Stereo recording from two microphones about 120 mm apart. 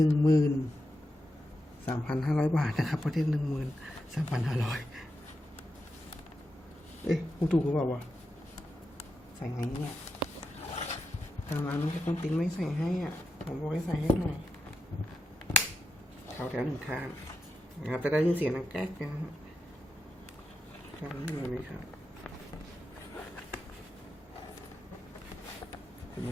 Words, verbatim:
หนึ่งหมื่นสามพันห้าร้อยบาทนะครับประเทศหนึ่งหมื่นสามพันห้าร้อยเอ๊ะกูถูกหรือเปล่าวะใส่ไงเนี่ยทางร้านน้องคนติ้งไม่ใส่ให้อ่ะผมบอกให้ใส่ให้หน่อยเขาแถวหนึ่งข้างนะครับจะได้ยินเสียงดังแก๊กนะฮะทำนี่เลยไหมครับ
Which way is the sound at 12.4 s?
Centre (ahead or behind).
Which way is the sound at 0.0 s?
25° left (ahead or behind).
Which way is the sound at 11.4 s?
20° left (ahead or behind).